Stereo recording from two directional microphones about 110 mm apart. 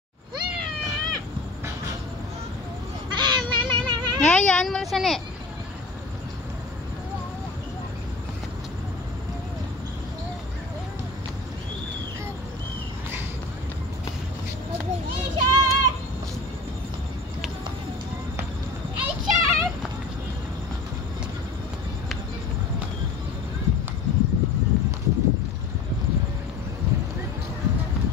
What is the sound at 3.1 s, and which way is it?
Cat, 40° right (ahead or behind).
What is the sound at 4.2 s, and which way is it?
A child's voice, 10° left (ahead or behind).